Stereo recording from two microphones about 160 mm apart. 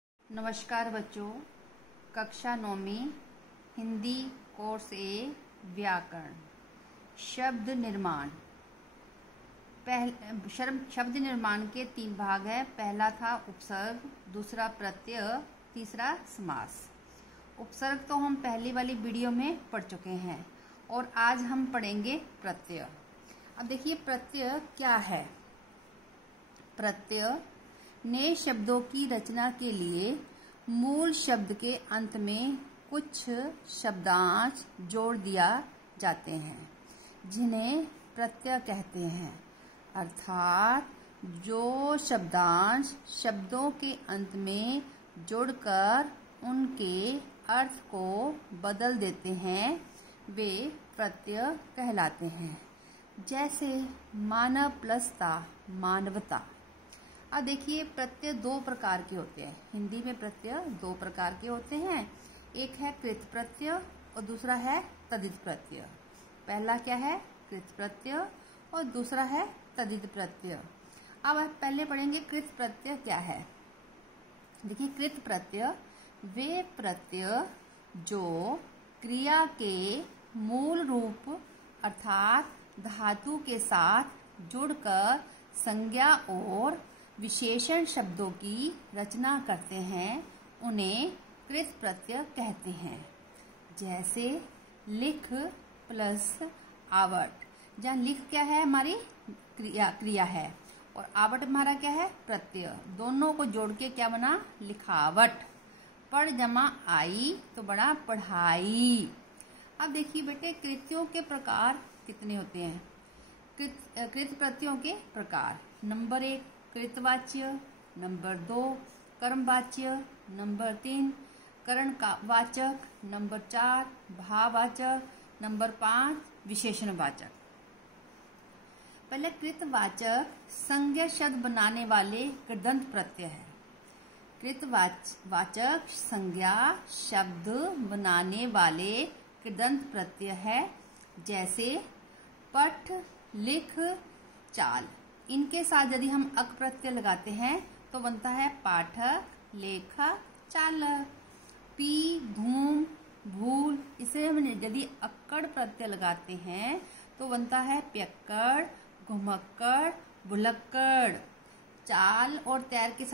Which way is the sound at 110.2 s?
40° right (ahead or behind).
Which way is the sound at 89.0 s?
35° right (ahead or behind).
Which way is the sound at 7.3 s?
15° right (ahead or behind).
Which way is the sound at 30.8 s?
30° right (ahead or behind).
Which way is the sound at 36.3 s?
20° right (ahead or behind).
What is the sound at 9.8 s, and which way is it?
A woman's voice, 15° right (ahead or behind).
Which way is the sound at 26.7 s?
30° right (ahead or behind).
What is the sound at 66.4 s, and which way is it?
A woman's voice, 30° right (ahead or behind).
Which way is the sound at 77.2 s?
25° right (ahead or behind).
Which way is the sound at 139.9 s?
40° right (ahead or behind).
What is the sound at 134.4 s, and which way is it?
A woman's voice, 35° right (ahead or behind).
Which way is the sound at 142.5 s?
30° right (ahead or behind).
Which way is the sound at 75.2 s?
25° right (ahead or behind).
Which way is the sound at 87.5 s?
30° right (ahead or behind).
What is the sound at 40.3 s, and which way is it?
A woman's voice, 30° right (ahead or behind).